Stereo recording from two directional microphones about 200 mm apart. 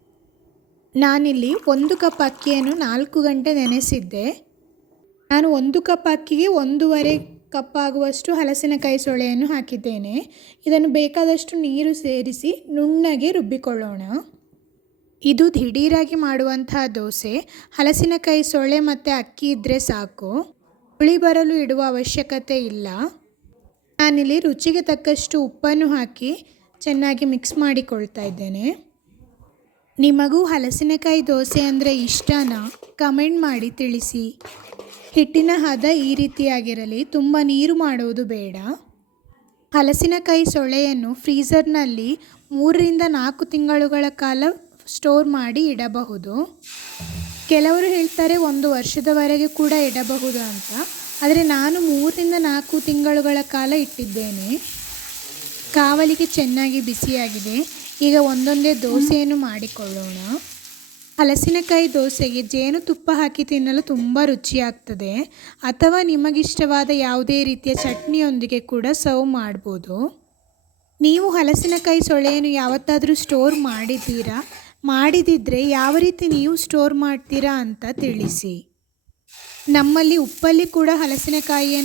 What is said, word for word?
ನಾನಿಲ್ಲಿ ಒಂದು ಕಪ್ ಅಕ್ಕಿಯನ್ನು ನಾಲ್ಕು ಗಂಟೆ ನೆನೆಸಿದ್ದೆ. ನಾನು ಒಂದು ಕಪ್ ಅಕ್ಕಿಗೆ ಒಂದೂವರೆ ಕಪ್ ಆಗುವಷ್ಟು ಹಲಸಿನಕಾಯಿ ಸೊಳೆಯನ್ನು ಹಾಕಿದ್ದೇನೆ. ಇದನ್ನು ಬೇಕಾದಷ್ಟು ನೀರು ಸೇರಿಸಿ ನುಣ್ಣಗೆ ರುಬ್ಬಿಕೊಳ್ಳೋಣ. ಇದು ದಿಢೀರಾಗಿ ಮಾಡುವಂತಹ ದೋಸೆ. ಹಲಸಿನಕಾಯಿ ಸೊಳೆ ಮತ್ತು ಅಕ್ಕಿ ಇದ್ದರೆ ಸಾಕು, ಹುಳಿ ಬರಲು ಇಡುವ ಅವಶ್ಯಕತೆ ಇಲ್ಲ. ನಾನಿಲ್ಲಿ ರುಚಿಗೆ ತಕ್ಕಷ್ಟು ಉಪ್ಪನ್ನು ಹಾಕಿ ಚೆನ್ನಾಗಿ ಮಿಕ್ಸ್ ಮಾಡಿಕೊಳ್ತಾ ಇದ್ದೇನೆ. ನಿಮಗೂ ಹಲಸಿನಕಾಯಿ ದೋಸೆ ಅಂದರೆ ಇಷ್ಟನಾ? ಕಮೆಂಟ್ ಮಾಡಿ ತಿಳಿಸಿ. ಹಿಟ್ಟಿನ ಹದ ಈ ರೀತಿಯಾಗಿರಲಿ, ತುಂಬ ನೀರು ಮಾಡುವುದು ಬೇಡ. ಹಲಸಿನಕಾಯಿ ಸೊಳೆಯನ್ನು ಫ್ರೀಝರ್ನಲ್ಲಿ ಮೂರರಿಂದ ನಾಲ್ಕು ತಿಂಗಳುಗಳ ಕಾಲ ಸ್ಟೋರ್ ಮಾಡಿ ಇಡಬಹುದು. ಕೆಲವರು ಹೇಳ್ತಾರೆ ಒಂದು ವರ್ಷದವರೆಗೆ ಕೂಡ ಇಡಬಹುದು ಅಂತ, ಆದರೆ ನಾನು ಮೂರರಿಂದ ನಾಲ್ಕು ತಿಂಗಳುಗಳ ಕಾಲ ಇಟ್ಟಿದ್ದೇನೆ. ಕಾವಲಿಗೆ ಚೆನ್ನಾಗಿ ಬಿಸಿಯಾಗಿದೆ. ಈಗ ಒಂದೊಂದೇ ದೋಸೆಯನ್ನು ಮಾಡಿಕೊಳ್ಳೋಣ. ಹಲಸಿನಕಾಯಿ ದೋಸೆಗೆ ಜೇನುತುಪ್ಪ ಹಾಕಿ ತಿನ್ನಲು ತುಂಬ ರುಚಿಯಾಗ್ತದೆ, ಅಥವಾ ನಿಮಗಿಷ್ಟವಾದ ಯಾವುದೇ ರೀತಿಯ ಚಟ್ನಿಯೊಂದಿಗೆ ಕೂಡ ಸರ್ವ್ ಮಾಡ್ಬೋದು. ನೀವು ಹಲಸಿನಕಾಯಿ ಸೊಳೆಯನ್ನು ಯಾವತ್ತಾದರೂ ಸ್ಟೋರ್ ಮಾಡಿದ್ದೀರಾ? ಮಾಡಿದಿದ್ದರೆ ಯಾವ ರೀತಿ ನೀವು ಸ್ಟೋರ್ ಮಾಡ್ತೀರಾ ಅಂತ ತಿಳಿಸಿ. ನಮ್ಮಲ್ಲಿ ಉಪ್ಪಲ್ಲಿ ಕೂಡ ಹಲಸಿನಕಾಯಿಯನ್ನು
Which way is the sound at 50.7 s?
45° right (ahead or behind).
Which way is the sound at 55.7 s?
45° right (ahead or behind).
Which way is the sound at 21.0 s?
40° right (ahead or behind).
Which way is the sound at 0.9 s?
45° right (ahead or behind).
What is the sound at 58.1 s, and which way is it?
Speech, 40° right (ahead or behind).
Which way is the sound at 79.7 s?
45° right (ahead or behind).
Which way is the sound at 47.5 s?
45° right (ahead or behind).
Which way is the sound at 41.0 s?
50° right (ahead or behind).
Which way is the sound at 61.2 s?
50° right (ahead or behind).